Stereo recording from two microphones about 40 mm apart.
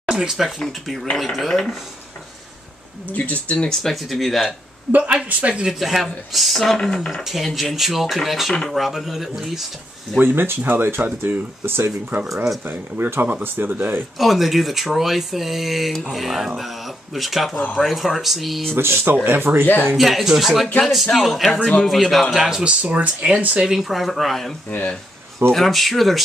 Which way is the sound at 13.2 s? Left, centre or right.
Right.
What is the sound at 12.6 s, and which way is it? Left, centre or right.
Speech, right.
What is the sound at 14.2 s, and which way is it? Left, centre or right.
Speech, centre.